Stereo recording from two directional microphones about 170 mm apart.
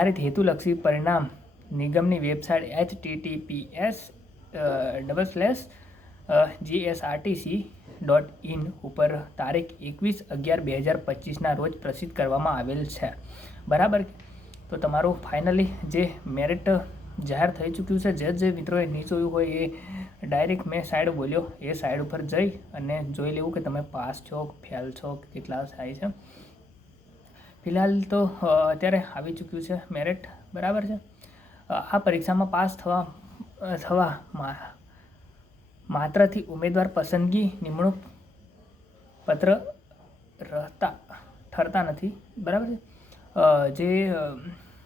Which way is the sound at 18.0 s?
10° left (ahead or behind).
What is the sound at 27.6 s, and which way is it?
Speech, 10° left (ahead or behind).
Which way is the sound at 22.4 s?
10° left (ahead or behind).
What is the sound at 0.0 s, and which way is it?
Speech, 10° left (ahead or behind).